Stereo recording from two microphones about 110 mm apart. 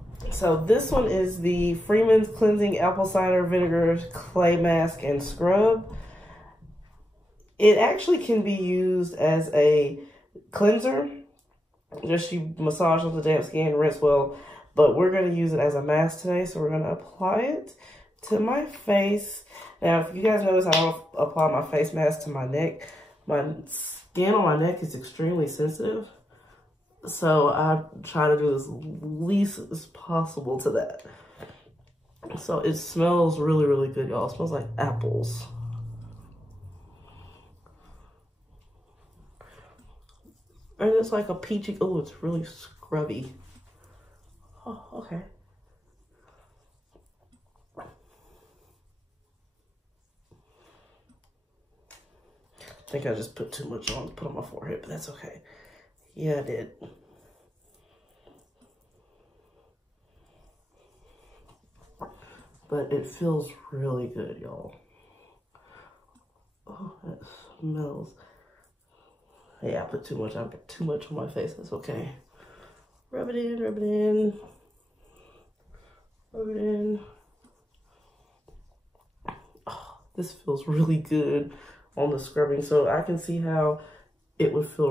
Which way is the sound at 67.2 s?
20° left (ahead or behind).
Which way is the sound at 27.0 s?
20° left (ahead or behind).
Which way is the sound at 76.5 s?
5° left (ahead or behind).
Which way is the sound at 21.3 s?
15° left (ahead or behind).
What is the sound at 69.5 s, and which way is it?
Speech, 10° left (ahead or behind).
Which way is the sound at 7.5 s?
10° left (ahead or behind).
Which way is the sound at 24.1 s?
25° left (ahead or behind).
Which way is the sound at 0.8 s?
5° left (ahead or behind).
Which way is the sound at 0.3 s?
20° left (ahead or behind).